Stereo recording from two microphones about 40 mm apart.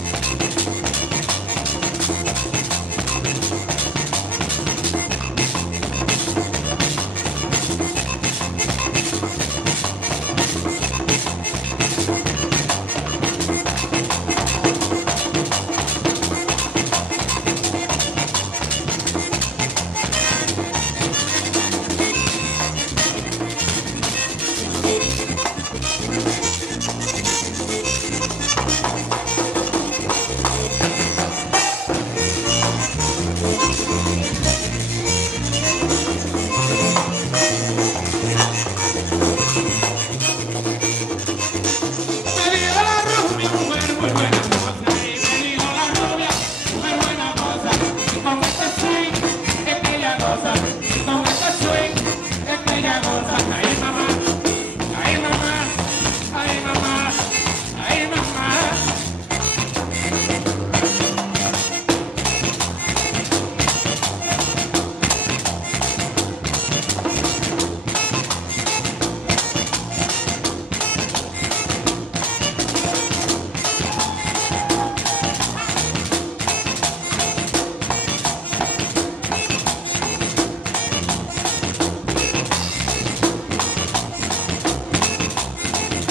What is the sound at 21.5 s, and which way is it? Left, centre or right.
Music, left.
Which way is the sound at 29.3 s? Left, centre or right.
Left.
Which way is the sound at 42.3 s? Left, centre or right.
Centre.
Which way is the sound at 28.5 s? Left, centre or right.
Left.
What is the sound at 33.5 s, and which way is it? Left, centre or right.
Music, centre.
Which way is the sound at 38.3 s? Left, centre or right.
Left.